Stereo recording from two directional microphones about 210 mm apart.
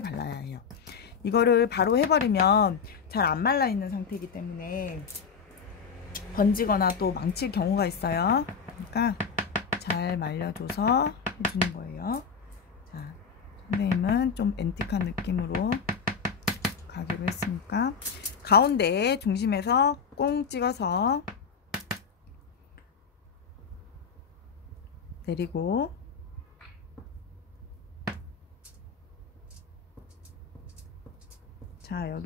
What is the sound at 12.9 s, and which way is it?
Speech, 45° left (ahead or behind).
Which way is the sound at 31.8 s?
50° left (ahead or behind).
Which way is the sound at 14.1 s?
55° left (ahead or behind).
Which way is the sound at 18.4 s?
50° left (ahead or behind).